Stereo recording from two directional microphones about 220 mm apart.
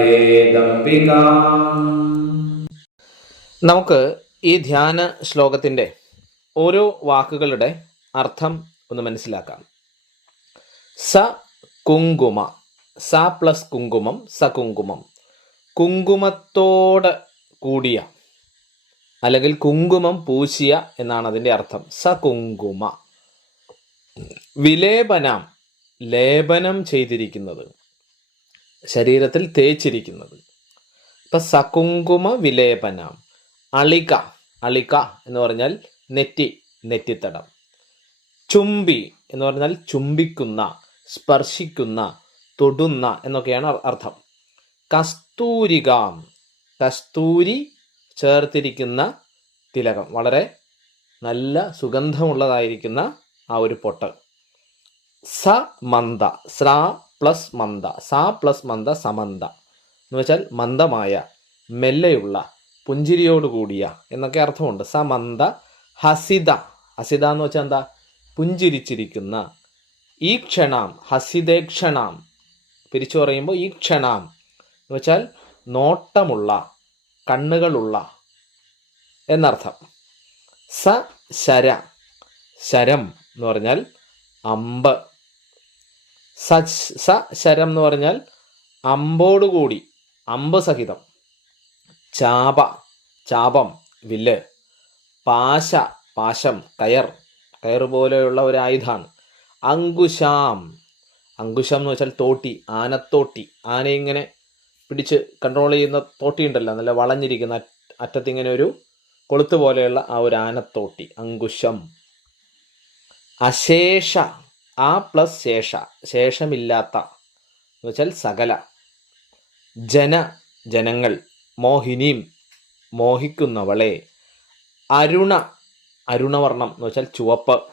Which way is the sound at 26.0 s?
25° left (ahead or behind).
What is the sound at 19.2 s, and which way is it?
Speech, 20° left (ahead or behind).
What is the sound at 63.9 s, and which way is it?
Speech, 25° left (ahead or behind).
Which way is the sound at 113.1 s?
25° left (ahead or behind).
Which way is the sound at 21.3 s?
20° left (ahead or behind).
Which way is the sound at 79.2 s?
25° left (ahead or behind).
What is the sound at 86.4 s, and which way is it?
Speech, 25° left (ahead or behind).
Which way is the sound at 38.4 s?
20° left (ahead or behind).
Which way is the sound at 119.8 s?
25° left (ahead or behind).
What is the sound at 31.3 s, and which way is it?
Speech, 20° left (ahead or behind).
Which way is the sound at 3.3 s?
20° left (ahead or behind).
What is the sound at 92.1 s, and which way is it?
Speech, 25° left (ahead or behind).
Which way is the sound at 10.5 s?
20° left (ahead or behind).